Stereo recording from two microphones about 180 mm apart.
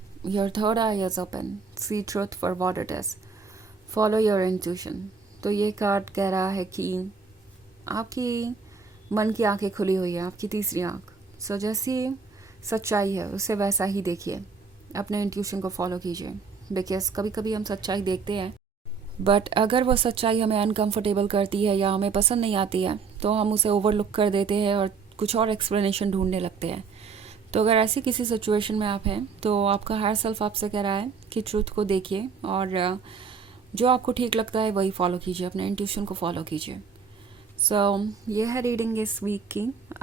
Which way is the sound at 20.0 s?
30° right (ahead or behind).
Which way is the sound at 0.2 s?
25° right (ahead or behind).